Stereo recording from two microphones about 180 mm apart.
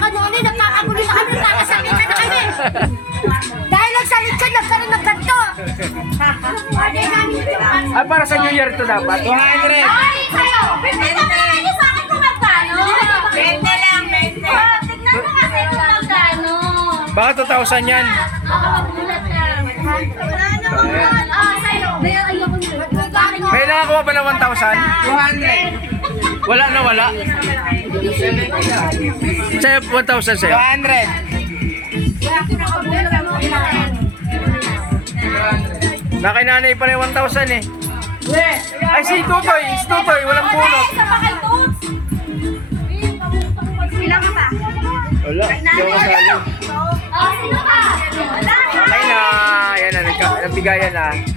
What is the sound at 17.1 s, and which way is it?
A man's voice, 35° right (ahead or behind).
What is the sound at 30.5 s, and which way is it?
A man's voice, 45° right (ahead or behind).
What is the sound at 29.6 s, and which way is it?
Speech, 25° right (ahead or behind).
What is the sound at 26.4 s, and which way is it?
A man's voice, 35° right (ahead or behind).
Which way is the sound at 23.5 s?
10° right (ahead or behind).